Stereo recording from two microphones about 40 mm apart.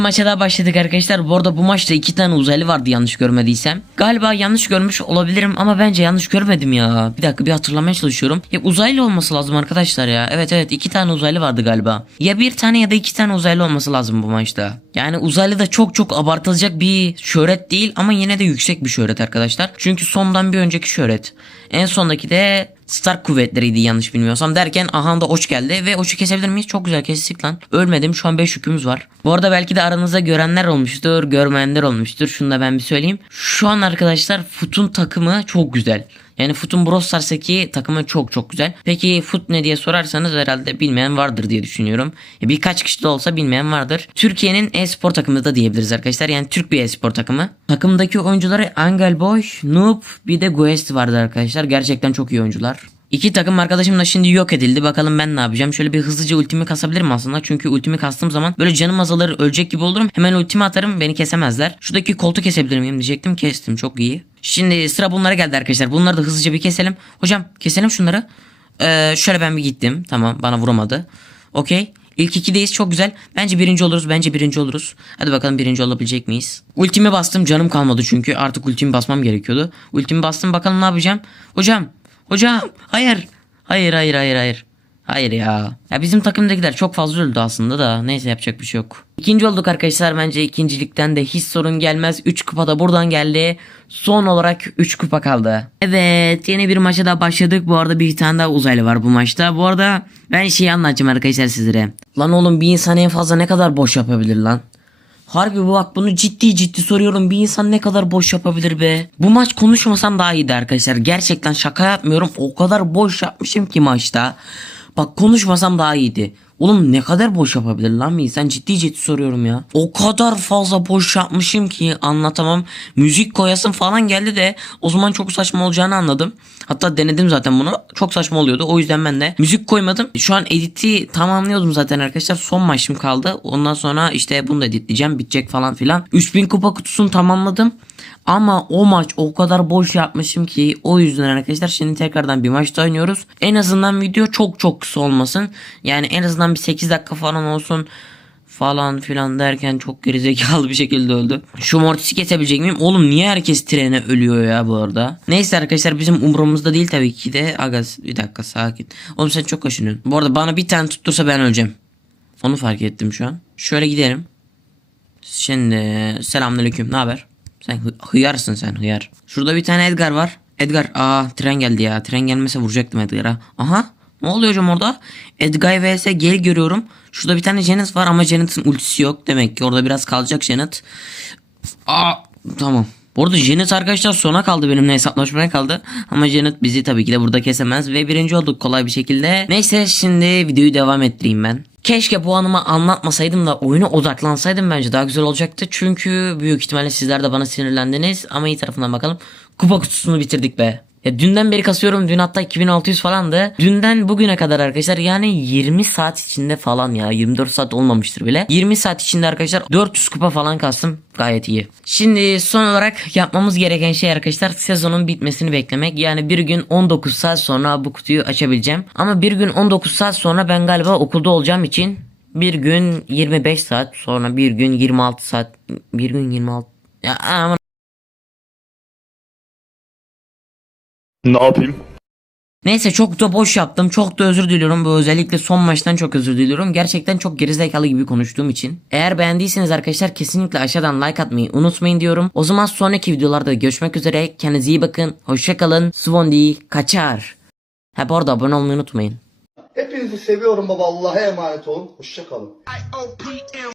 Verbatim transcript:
Maça da başladık arkadaşlar. Bu arada bu maçta iki tane uzaylı vardı yanlış görmediysem. Galiba yanlış görmüş olabilirim ama bence yanlış görmedim ya. Bir dakika bir hatırlamaya çalışıyorum. Ya uzaylı olması lazım arkadaşlar ya. Evet evet iki tane uzaylı vardı galiba. Ya bir tane ya da iki tane uzaylı olması lazım bu maçta. Yani uzaylı da çok çok abartılacak bir şöhret değil ama yine de yüksek bir şöhret arkadaşlar. Çünkü sondan bir önceki şöhret. En sondaki de Stark kuvvetleriydi yanlış bilmiyorsam derken aha da Oç geldi ve Oç'u kesebilir miyiz? Çok güzel kestik lan. Ölmedim, şu an beş yükümüz var. Bu arada belki de aranızda görenler olmuştur, görmeyenler olmuştur. Şunu da ben bir söyleyeyim. Şu an arkadaşlar Foot'un takımı çok güzel. Yani Foot'un Brawl Stars'taki takımı çok çok güzel. Peki Foot ne diye sorarsanız herhalde bilmeyen vardır diye düşünüyorum. Birkaç kişi de olsa bilmeyen vardır. Türkiye'nin e-spor takımı da diyebiliriz arkadaşlar. Yani Türk bir e-spor takımı. Takımdaki oyuncuları Angelboy, Noob bir de Guest vardı arkadaşlar. Gerçekten çok iyi oyuncular. İki takım arkadaşım da şimdi yok edildi. Bakalım ben ne yapacağım. Şöyle bir hızlıca ultimi kasabilirim aslında. Çünkü ultimi kastığım zaman böyle canım azalır, ölecek gibi olurum. Hemen ultimi atarım, beni kesemezler. Şuradaki koltuğu kesebilir miyim diyecektim. Kestim, çok iyi. Şimdi sıra bunlara geldi arkadaşlar. Bunları da hızlıca bir keselim. Hocam keselim şunları. Ee, şöyle ben bir gittim. Tamam, bana vuramadı. Okey. İlk ikideyiz, çok güzel. Bence birinci oluruz. Bence birinci oluruz. Hadi bakalım birinci olabilecek miyiz? Ultimi bastım, canım kalmadı çünkü. Artık ultimi basmam gerekiyordu. Ultimi bastım, bakalım ne yapacağım. Hocam. Hocam. Hayır. Hayır hayır hayır hayır. Hayır ya. Ya bizim takımdakiler çok fazla öldü aslında da. Neyse, yapacak bir şey yok. İkinci olduk arkadaşlar. Bence ikincilikten de hiç sorun gelmez. üç kupa da buradan geldi. Son olarak üç kupa kaldı. Evet, yeni bir maça daha başladık. Bu arada bir tane daha uzaylı var bu maçta. Bu arada ben şeyi anlatacağım arkadaşlar sizlere. Lan oğlum, bir insan en fazla ne kadar boş yapabilir lan? Harbi bu, bak bunu ciddi ciddi soruyorum. Bir insan ne kadar boş yapabilir be? Bu maç konuşmasam daha iyiydi arkadaşlar. Gerçekten şaka yapmıyorum. O kadar boş yapmışım ki maçta. Bak konuşmasam daha iyiydi. Oğlum ne kadar boş yapabilir lan bir insan? Ciddi ciddi soruyorum ya. O kadar fazla boş yapmışım ki anlatamam. Müzik koyasım falan geldi de o zaman çok saçma olacağını anladım. Hatta denedim zaten bunu. Çok saçma oluyordu. O yüzden ben de müzik koymadım. Şu an editi tamamlıyordum zaten arkadaşlar. Son maçım kaldı. Ondan sonra işte bunu da editleyeceğim. Bitecek falan filan. üç bin kupa kutusunu tamamladım. Ama o maç o kadar boş yapmışım ki o yüzden arkadaşlar şimdi tekrardan bir maçta oynuyoruz. En azından video çok çok kısa olmasın. Yani en azından bir sekiz dakika falan olsun falan filan derken çok gerizekalı bir şekilde öldü. Şu Mortis'i kesebilecek miyim? Oğlum niye herkes trene ölüyor ya bu arada? Neyse arkadaşlar, bizim umurumuzda değil tabii ki de. Aga bir dakika, sakin. Oğlum sen çok kaşınıyorsun. Bu arada bana bir tane tuttursa ben öleceğim. Onu fark ettim şu an. Şöyle gidelim. Şimdi selamünaleyküm, ne haber? Sen hı hıyarsın sen hıyar. Şurada bir tane Edgar var. Edgar, aa tren geldi ya. Tren gelmese vuracaktım Edgar'a. Aha, ne oluyor hocam orada? Edgar vs gel görüyorum. Şurada bir tane Janet var ama Janet'in ultisi yok. Demek ki orada biraz kalacak Janet. Aa tamam. Bu arada Janet arkadaşlar sona kaldı, benimle hesaplaşmaya kaldı. Ama Janet bizi tabii ki de burada kesemez. Ve birinci olduk kolay bir şekilde. Neyse şimdi videoyu devam ettireyim ben. Keşke bu anımı anlatmasaydım da oyuna odaklansaydım, bence daha güzel olacaktı. Çünkü büyük ihtimalle sizler de bana sinirlendiniz. Ama iyi tarafından bakalım. Kupa kutusunu bitirdik be. Ya dünden beri kasıyorum. Dün hatta iki bin altı yüz falandı. Dünden bugüne kadar arkadaşlar yani yirmi saat içinde falan ya. yirmi dört saat olmamıştır bile. yirmi saat içinde arkadaşlar dört yüz kupa falan kastım. Gayet iyi. Şimdi son olarak yapmamız gereken şey arkadaşlar sezonun bitmesini beklemek. Yani bir gün on dokuz saat sonra bu kutuyu açabileceğim. Ama bir gün on dokuz saat sonra ben galiba okulda olacağım için bir gün yirmi beş saat sonra bir gün yirmi altı saat. Bir gün yirmi altı. Ya aman. Ne yapayım? Neyse çok da boş yaptım. Çok da özür diliyorum. Bu özellikle son maçtan çok özür diliyorum. Gerçekten çok gerizekalı gibi konuştuğum için. Eğer beğendiyseniz arkadaşlar kesinlikle aşağıdan like atmayı unutmayın diyorum. O zaman sonraki videolarda görüşmek üzere. Kendinize iyi bakın. Hoşça kalın. Svondi kaçar. Ha bu arada abone olmayı unutmayın. Hepinizi seviyorum baba. Allah'a emanet olun. Hoşça kalın.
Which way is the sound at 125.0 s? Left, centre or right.
Centre.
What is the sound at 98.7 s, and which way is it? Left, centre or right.
Speech, centre.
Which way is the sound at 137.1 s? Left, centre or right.
Centre.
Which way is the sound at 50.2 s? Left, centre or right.
Right.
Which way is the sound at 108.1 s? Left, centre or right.
Left.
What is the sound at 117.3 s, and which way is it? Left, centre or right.
Speech, right.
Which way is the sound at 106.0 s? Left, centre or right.
Centre.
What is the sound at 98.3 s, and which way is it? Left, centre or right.
A man's voice, left.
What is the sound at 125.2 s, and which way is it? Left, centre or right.
Speech, centre.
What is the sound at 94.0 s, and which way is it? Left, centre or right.
A man's voice, left.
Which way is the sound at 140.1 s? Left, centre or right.
Right.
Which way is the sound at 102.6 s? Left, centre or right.
Centre.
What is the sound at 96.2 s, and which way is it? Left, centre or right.
Speech, left.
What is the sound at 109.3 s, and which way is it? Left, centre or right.
A man's voice, left.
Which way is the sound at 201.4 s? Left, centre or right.
Centre.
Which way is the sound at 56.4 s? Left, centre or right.
Centre.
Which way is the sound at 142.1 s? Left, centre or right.
Centre.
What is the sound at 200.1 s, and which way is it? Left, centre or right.
Speech, centre.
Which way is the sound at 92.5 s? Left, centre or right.
Centre.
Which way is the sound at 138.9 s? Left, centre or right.
Right.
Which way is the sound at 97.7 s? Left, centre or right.
Left.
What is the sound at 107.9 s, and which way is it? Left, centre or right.
Speech, centre.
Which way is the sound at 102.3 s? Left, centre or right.
Centre.